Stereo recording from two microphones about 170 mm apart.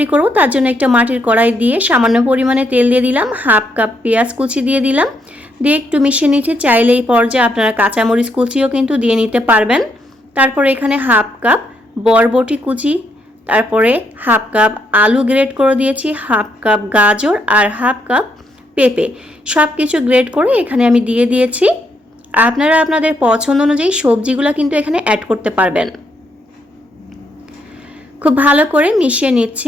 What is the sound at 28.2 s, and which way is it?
Speech, 10° right (ahead or behind).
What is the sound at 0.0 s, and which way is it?
Speech, 10° right (ahead or behind).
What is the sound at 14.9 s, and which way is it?
Speech, 5° right (ahead or behind).